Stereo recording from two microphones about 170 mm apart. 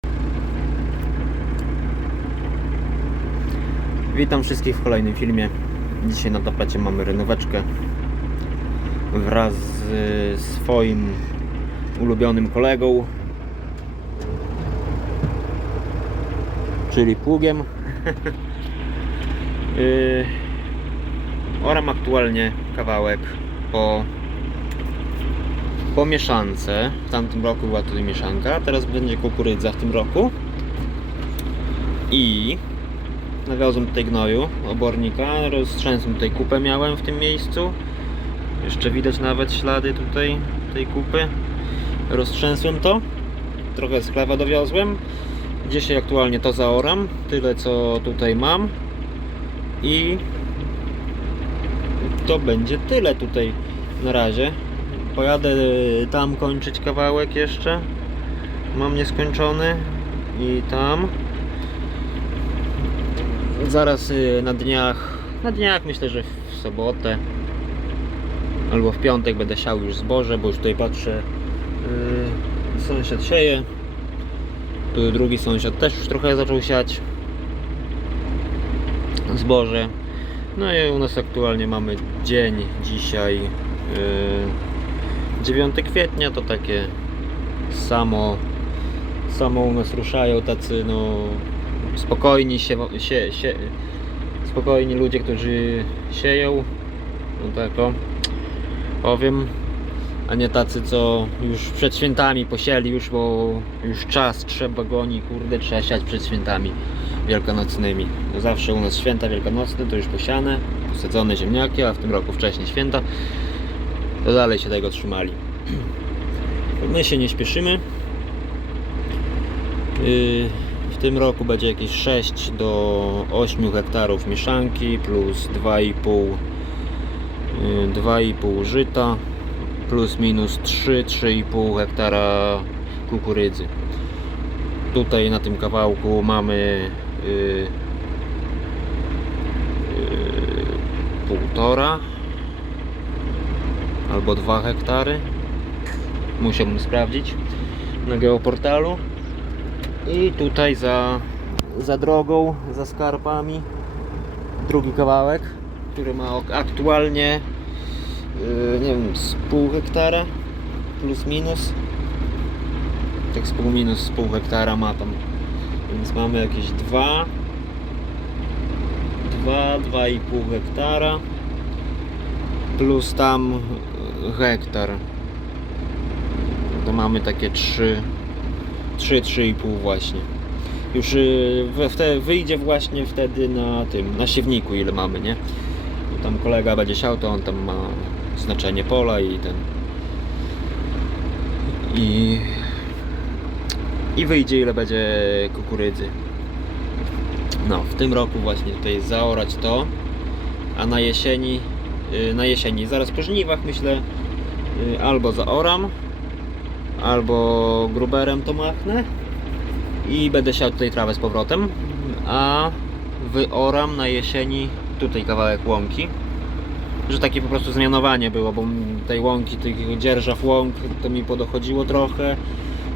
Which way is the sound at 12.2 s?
10° right (ahead or behind).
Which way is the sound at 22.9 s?
30° left (ahead or behind).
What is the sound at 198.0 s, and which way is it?
Speech, 40° left (ahead or behind).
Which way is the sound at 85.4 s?
15° left (ahead or behind).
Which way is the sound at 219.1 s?
25° left (ahead or behind).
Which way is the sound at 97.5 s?
10° right (ahead or behind).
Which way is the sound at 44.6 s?
40° left (ahead or behind).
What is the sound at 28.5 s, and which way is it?
Speech, 40° left (ahead or behind).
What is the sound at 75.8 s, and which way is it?
Speech, 25° left (ahead or behind).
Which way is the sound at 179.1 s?
40° left (ahead or behind).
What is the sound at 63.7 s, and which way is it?
Speech, 25° left (ahead or behind).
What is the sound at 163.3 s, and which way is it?
Speech, 30° left (ahead or behind).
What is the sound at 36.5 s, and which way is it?
Speech, 20° left (ahead or behind).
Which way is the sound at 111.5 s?
25° left (ahead or behind).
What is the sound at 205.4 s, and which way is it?
Speech, 30° left (ahead or behind).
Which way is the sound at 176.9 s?
25° left (ahead or behind).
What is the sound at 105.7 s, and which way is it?
Speech, 10° right (ahead or behind).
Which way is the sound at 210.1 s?
40° left (ahead or behind).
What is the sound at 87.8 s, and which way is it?
Speech, 25° left (ahead or behind).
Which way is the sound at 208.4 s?
50° left (ahead or behind).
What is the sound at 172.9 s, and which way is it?
Speech, 40° left (ahead or behind).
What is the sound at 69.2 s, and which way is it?
Speech, 5° left (ahead or behind).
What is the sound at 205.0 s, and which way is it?
Speech, 45° left (ahead or behind).